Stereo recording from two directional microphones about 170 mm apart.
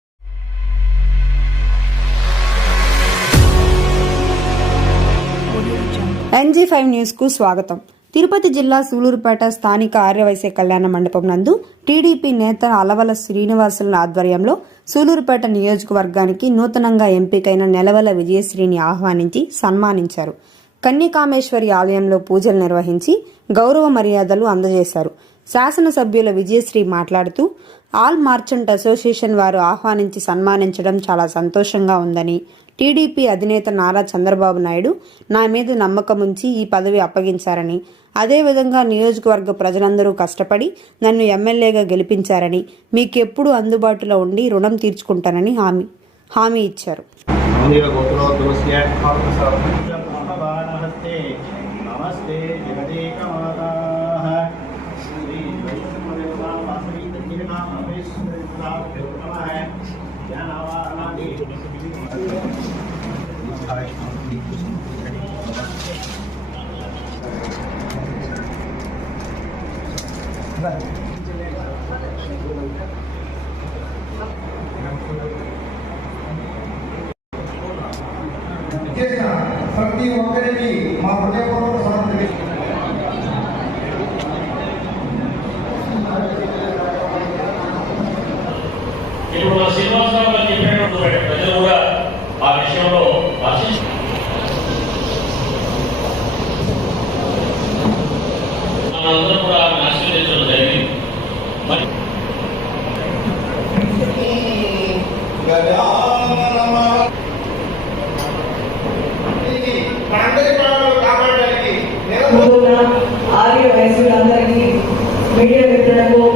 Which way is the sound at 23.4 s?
25° right (ahead or behind).